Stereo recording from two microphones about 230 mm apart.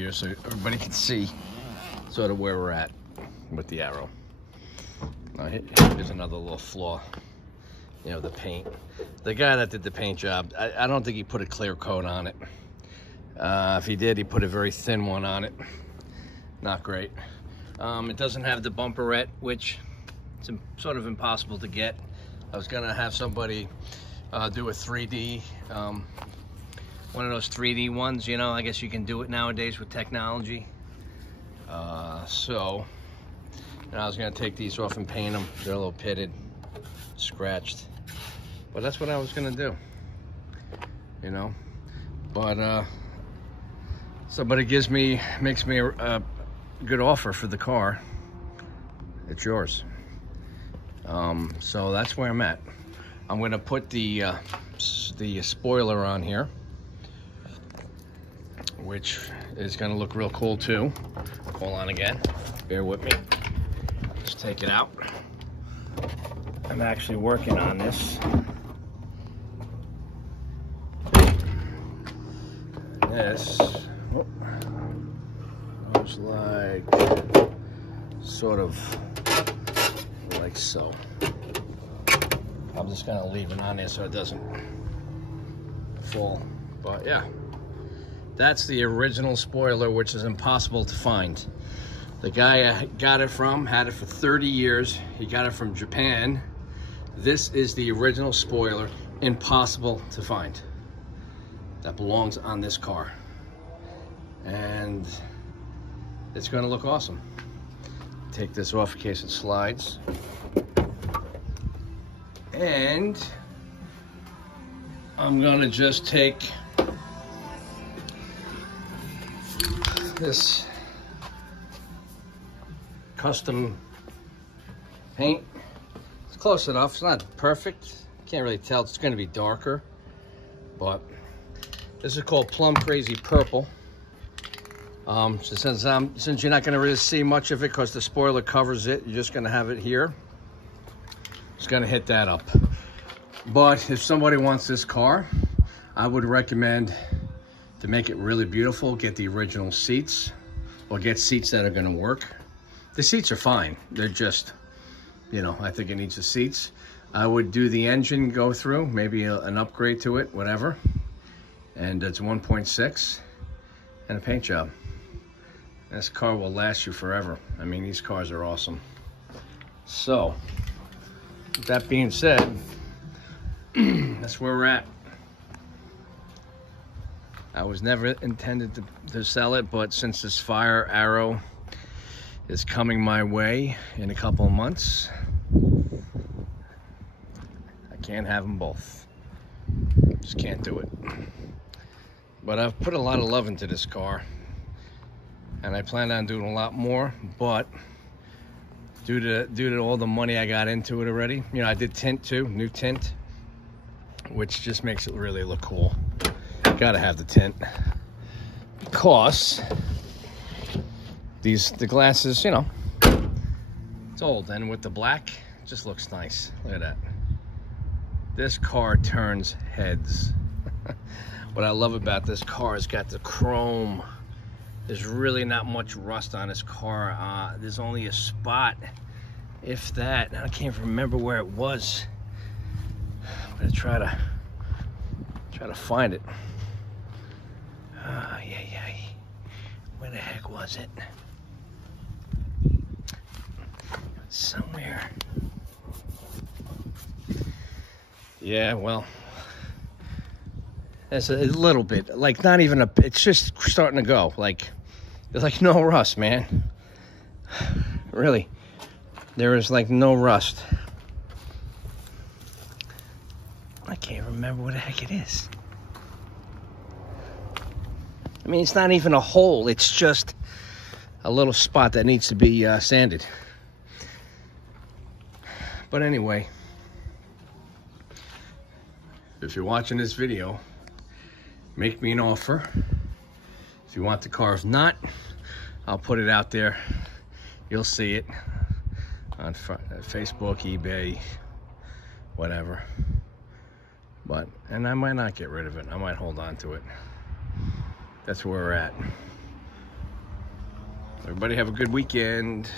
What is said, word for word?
here so everybody can see sort of where we're at with the arrow. Now, here's another little flaw, you know, the paint. The guy that did the paint job, I, I don't think he put a clear coat on it. Uh, if he did, he put a very thin one on it. Not great. Um, it doesn't have the bumperette, which it's sort of impossible to get. I was gonna have somebody uh, do a three D, um, one of those three D ones, you know, I guess you can do it nowadays with technology. Uh, so, and I was gonna take these off and paint them. They're a little pitted, scratched. But that's what I was gonna do, you know. But uh, somebody gives me, makes me a, a good offer for the car. It's yours. Um, so that's where I'm at. I'm gonna put the uh, the spoiler on here, which is gonna look real cool too. Hold on again, bear with me. Let's take it out. I'm actually working on this. This oh, looks like sort of like so. I'm just gonna leave it on there so it doesn't fall. But yeah, that's the original spoiler, which is impossible to find. The guy I got it from had it for thirty years. He got it from Japan. This is the original spoiler, impossible to find. That belongs on this car. And it's gonna look awesome. Take this off in case it slides. And I'm gonna just take this custom paint. It's close enough, it's not perfect. Can't really tell, it's gonna be darker, but this is called Plum Crazy Purple. Um, so since, um, since you're not gonna really see much of it because the spoiler covers it, you're just gonna have it here. Just gonna hit that up. But if somebody wants this car, I would recommend to make it really beautiful, get the original seats or get seats that are gonna work. The seats are fine. They're just, you know, I think it needs the seats. I would do the engine go through, maybe a, an upgrade to it, whatever. And it's one point six and a paint job. This car will last you forever. I mean, these cars are awesome. So, with that being said, that's where we're at. I was never intended to, to sell it, but since this Fire Arrow is coming my way in a couple of months, I can't have them both. Just can't do it. But I've put a lot of love into this car, and I plan on doing a lot more, but due to due to all the money I got into it already, you know, I did tint too, new tint, which just makes it really look cool. Gotta have the tint, because these the glasses, you know, it's old, and with the black, it just looks nice. Look at that. This car turns heads. What I love about this car is got the chrome. There's really not much rust on this car. Uh, there's only a spot, if that. I can't remember where it was. I'm gonna try to try to find it. Oh, yeah, yeah. Where the heck was it? Somewhere. Yeah, well, it's a, a little bit, like not even a, it's just starting to go. Like, there's like no rust, man. Really, there is like no rust. I can't remember what the heck it is. I mean, it's not even a hole. It's just a little spot that needs to be uh, sanded. But anyway, if you're watching this video, make me an offer. If you want the car, if not, I'll put it out there. You'll see it on Facebook, eBay, whatever. But, and I might not get rid of it. I might hold on to it. That's where we're at. Everybody have a good weekend.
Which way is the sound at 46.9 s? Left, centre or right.
Centre.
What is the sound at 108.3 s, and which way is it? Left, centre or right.
Speech, centre.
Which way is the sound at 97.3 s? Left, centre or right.
Centre.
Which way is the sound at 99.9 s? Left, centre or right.
Centre.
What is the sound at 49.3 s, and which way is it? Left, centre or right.
Speech, centre.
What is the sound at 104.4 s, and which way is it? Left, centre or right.
Speech, left.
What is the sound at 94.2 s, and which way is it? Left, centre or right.
Speech, centre.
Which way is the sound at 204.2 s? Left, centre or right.
Centre.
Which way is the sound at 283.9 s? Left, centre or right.
Centre.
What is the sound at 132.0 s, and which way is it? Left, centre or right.
Speech, centre.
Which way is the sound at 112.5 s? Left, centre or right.
Centre.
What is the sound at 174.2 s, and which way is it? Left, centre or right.
Speech, centre.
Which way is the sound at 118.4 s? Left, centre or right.
Left.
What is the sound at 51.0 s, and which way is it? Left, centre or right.
Speech, centre.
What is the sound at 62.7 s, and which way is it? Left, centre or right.
Speech, right.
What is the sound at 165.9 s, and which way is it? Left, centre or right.
Speech, centre.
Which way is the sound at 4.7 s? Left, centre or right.
Centre.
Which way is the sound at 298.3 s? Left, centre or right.
Centre.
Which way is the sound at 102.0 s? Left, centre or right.
Left.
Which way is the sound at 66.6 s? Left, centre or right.
Left.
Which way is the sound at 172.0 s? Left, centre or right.
Centre.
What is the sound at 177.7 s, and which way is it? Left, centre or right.
Speech, centre.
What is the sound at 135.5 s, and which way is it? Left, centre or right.
Speech, centre.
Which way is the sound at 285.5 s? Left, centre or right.
Centre.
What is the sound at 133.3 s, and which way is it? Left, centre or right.
Speech, left.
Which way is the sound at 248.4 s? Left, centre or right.
Centre.